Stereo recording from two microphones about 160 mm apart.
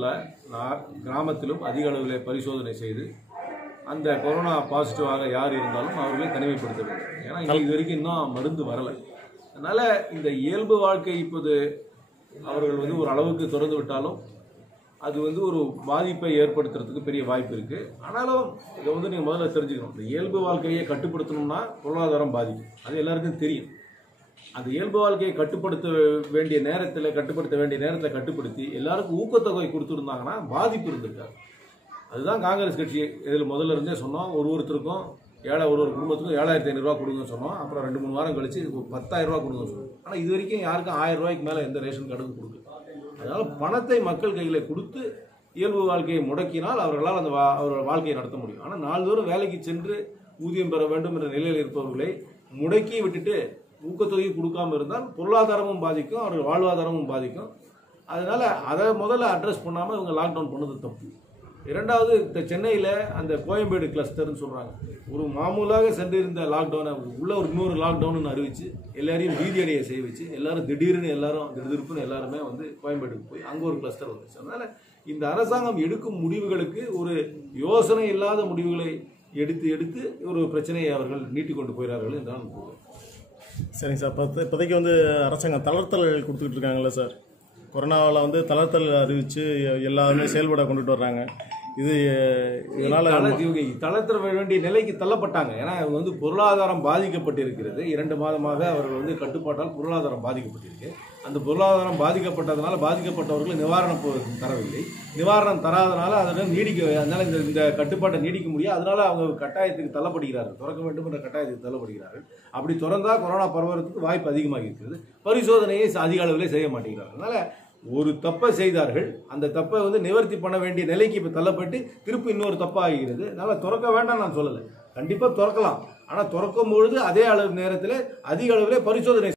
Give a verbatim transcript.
கிராமத்திலும் அதிக அளவில் பரிசோதனை செய்து அந்த கொரோனா பாசிட்டிவாக யார் இருந்தாலும் அவர்களை தனிமைப்படுத்த வேண்டும். ஏன்னா இது வரைக்கும் இன்னும் மருந்து வரலை. அதனால் இந்த இயல்பு வாழ்க்கை இப்போது அவர்கள் வந்து ஒரு அளவுக்கு திறந்து விட்டாலும் அது வந்து ஒரு பாதிப்பை ஏற்படுத்துறதுக்கு பெரிய வாய்ப்பு இருக்குது. ஆனாலும் இதை வந்து நீங்கள் முதல்ல தெரிஞ்சுக்கணும். இந்த இயல்பு வாழ்க்கையை கட்டுப்படுத்தணும்னா பொருளாதாரம் பாதிக்கும், அது எல்லாருக்கும் தெரியும். அந்த இயல்பு வாழ்க்கையை கட்டுப்படுத்த வேண்டிய நேரத்தில் கட்டுப்படுத்த வேண்டிய நேரத்தில் கட்டுப்படுத்தி எல்லாருக்கும் ஊக்கத்தொகை கொடுத்துருந்தாங்கன்னா பாதிப்பு இருந்திருக்காது. அதுதான் காங்கிரஸ் கட்சி இதில் முதல்ல இருந்தே சொன்னோம். ஒரு ஒருத்தருக்கும் ஏழை ஒரு ஒரு குடும்பத்துக்கும் ஏழாயிரத்தி ஐநூறுரூவா கொடுங்கன்னு சொன்னோம். அப்புறம் ரெண்டு மூணு வாரம் கழிச்சு பத்தாயிரம் ரூபா கொடுங்கன்னு சொன்னோம். ஆனால் இது வரைக்கும் யாருக்கும் ஆயிரம் ரூபாய்க்கு மேலே எந்த ரேஷன் கார்டுக்கும் கொடுக்கல. அதனால் பணத்தை மக்கள் கையில் கொடுத்து இயல்பு வாழ்க்கையை முடக்கினால் அவர்களால் அந்த அவரோட வாழ்க்கையை நடத்த முடியும். ஆனால் நாள்தோறும் வேலைக்கு சென்று ஊதியம் பெற வேண்டும் என்ற நிலையில் இருப்பவர்களை முடக்கி விட்டுட்டு ஊக்கத்தொகை கொடுக்காமல் இருந்தால் பொருளாதாரமும் பாதிக்கும், அவர்கள் வாழ்வாதாரமும் பாதிக்கும். அதனால் அதை முதல்ல அட்ரஸ் பண்ணாமல் இவங்க லாக்டவுன் பண்ணது தப்பு. இரண்டாவது, இந்த சென்னையில் அந்த கோயம்பேடு கிளஸ்டர்னு சொல்கிறாங்க. ஒரு மாமூலாக சென்றிருந்த லாக்டவுனை உள்ள ஒரு இன்னொரு லாக்டவுன்னு அறிவித்து எல்லாரையும் பீதியடைய செய்ய வச்சு எல்லாரும் திடீர்னு எல்லாரும் திடீர்னு எல்லாருமே வந்து கோயம்பேடுக்கு போய் அங்கே ஒரு கிளஸ்டர் வந்துச்சு. அதனால் இந்த அரசாங்கம் எடுக்கும் முடிவுகளுக்கு ஒரு யோசனை இல்லாத முடிவுகளை எடுத்து எடுத்து ஒரு பிரச்சனையை அவர்கள் நீட்டிக்கொண்டு போகிறார்கள் என்றால் சரிங்க சார். இப்போ இப்போதைக்கு வந்து அரசாங்கம் தளர்த்தல் கொடுத்துக்கிட்டு இருக்காங்கல்ல சார். கொரோனாவில் வந்து தளர்த்தல் அறிவித்து எல்லாருமே செயல்பட கொண்டுட்டு வர்றாங்க. இது இதனால் இவங்க தளர்த்த வேண்டிய நிலைக்கு தள்ளப்பட்டாங்க. ஏன்னா இவங்க வந்து பொருளாதாரம் பாதிக்கப்பட்டிருக்கிறது. இரண்டு மாதமாக அவர்கள் வந்து கட்டுப்பாட்டால் பொருளாதாரம் பாதிக்கப்பட்டிருக்கு. அந்த பொருளாதாரம் பாதிக்கப்பட்டதுனால பாதிக்கப்பட்டவர்கள் நிவாரணம் தரவில்லை. நிவாரணம் தராதனால அதனால் நீடிக்க அதனால் இந்த இந்த கட்டுப்பாட்டை நீடிக்க முடியாது. அதனால் அவங்க கட்டாயத்துக்கு தள்ளப்படுகிறார்கள், திறக்க வேண்டும் என்ற கட்டாயத்துக்கு தள்ளப்படுகிறார்கள். அப்படி திறந்தால் கொரோனா பரவுறதுக்கு வாய்ப்பு அதிகமாக இருக்கிறது. பரிசோதனையை அதிக அளவில் செய்ய மாட்டேங்கிறார்கள். அதனால் ஒரு தப்பை செய்தார்கள், அந்த தப்பை வந்து நிவர்த்தி பண்ண வேண்டிய நிலைக்கு இப்போ தள்ளப்பட்டு திருப்பி இன்னொரு தப்பாக ஆகிறது. அதனால் திறக்க வேண்டாம் நான் சொல்லலை, கண்டிப்பாக திறக்கலாம். ஆனால் திறக்கும் பொழுது அதே அளவு நேரத்தில் அதிக அளவில் பரிசோதனை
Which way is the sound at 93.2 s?
Centre (ahead or behind).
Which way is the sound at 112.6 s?
Centre (ahead or behind).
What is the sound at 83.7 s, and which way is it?
A man's voice, 45° left (ahead or behind).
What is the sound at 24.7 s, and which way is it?
A man's voice, 10° left (ahead or behind).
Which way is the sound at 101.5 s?
Centre (ahead or behind).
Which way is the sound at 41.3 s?
5° right (ahead or behind).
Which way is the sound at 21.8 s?
10° left (ahead or behind).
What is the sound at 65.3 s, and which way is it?
A man's voice, centre (ahead or behind).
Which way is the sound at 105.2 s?
5° left (ahead or behind).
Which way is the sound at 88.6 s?
50° left (ahead or behind).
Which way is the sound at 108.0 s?
5° left (ahead or behind).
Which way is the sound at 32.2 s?
10° left (ahead or behind).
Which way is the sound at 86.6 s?
55° left (ahead or behind).